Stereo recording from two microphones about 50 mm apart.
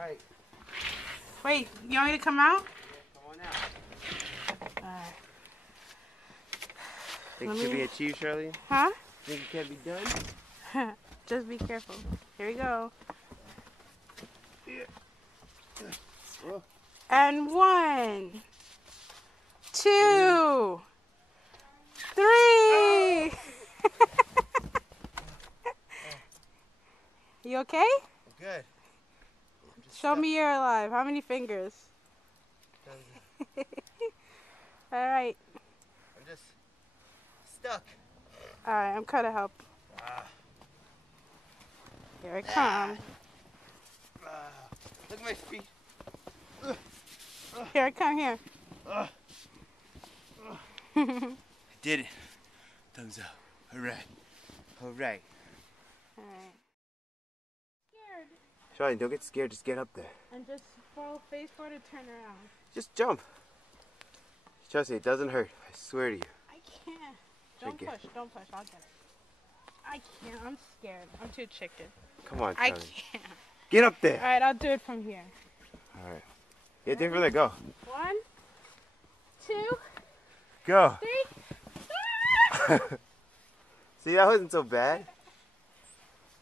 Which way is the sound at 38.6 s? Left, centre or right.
Centre.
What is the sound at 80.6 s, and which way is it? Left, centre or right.
Speech, left.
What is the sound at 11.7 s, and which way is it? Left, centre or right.
Speech, centre.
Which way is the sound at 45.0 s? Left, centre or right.
Centre.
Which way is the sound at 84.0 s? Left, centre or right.
Left.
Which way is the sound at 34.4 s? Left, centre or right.
Centre.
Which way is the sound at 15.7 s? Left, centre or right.
Right.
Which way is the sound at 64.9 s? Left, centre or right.
Centre.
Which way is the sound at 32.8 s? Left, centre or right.
Centre.